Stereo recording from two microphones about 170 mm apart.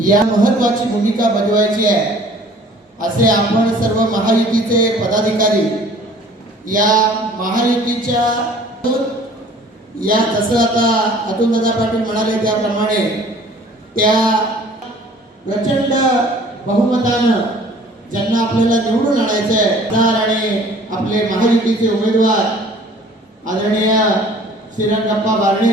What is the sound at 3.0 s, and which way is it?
Speech, 55° right (ahead or behind).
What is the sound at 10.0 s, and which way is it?
A man's voice, 55° right (ahead or behind).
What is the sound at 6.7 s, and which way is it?
Speech, 50° right (ahead or behind).